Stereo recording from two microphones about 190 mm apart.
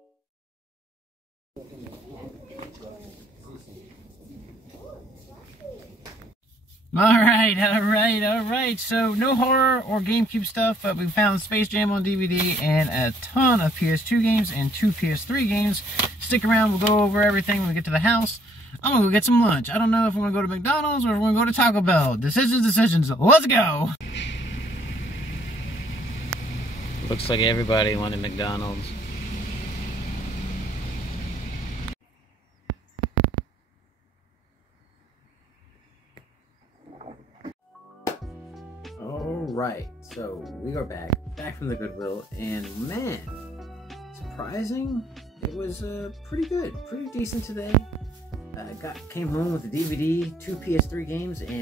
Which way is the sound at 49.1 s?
15° left (ahead or behind).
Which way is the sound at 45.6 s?
15° left (ahead or behind).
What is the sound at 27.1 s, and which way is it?
Speech, 30° left (ahead or behind).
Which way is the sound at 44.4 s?
15° left (ahead or behind).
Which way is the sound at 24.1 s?
70° left (ahead or behind).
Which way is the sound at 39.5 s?
15° left (ahead or behind).